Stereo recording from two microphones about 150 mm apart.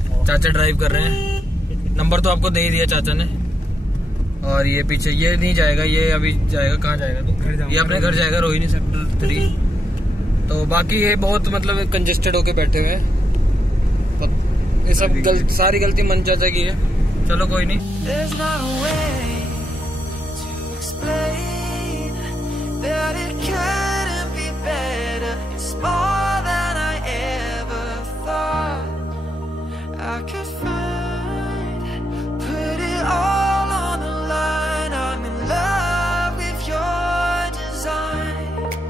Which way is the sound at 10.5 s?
15° right (ahead or behind).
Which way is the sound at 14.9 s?
65° right (ahead or behind).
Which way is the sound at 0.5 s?
45° right (ahead or behind).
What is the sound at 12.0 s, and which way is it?
Speech, 80° right.